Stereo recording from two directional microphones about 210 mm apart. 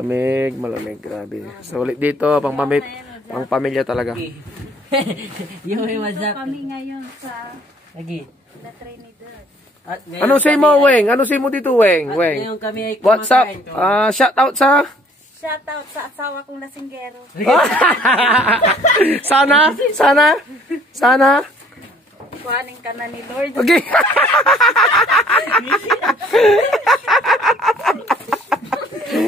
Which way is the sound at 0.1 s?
10° right (ahead or behind).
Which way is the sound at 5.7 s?
40° right (ahead or behind).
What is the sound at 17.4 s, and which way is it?
Speech, 5° left (ahead or behind).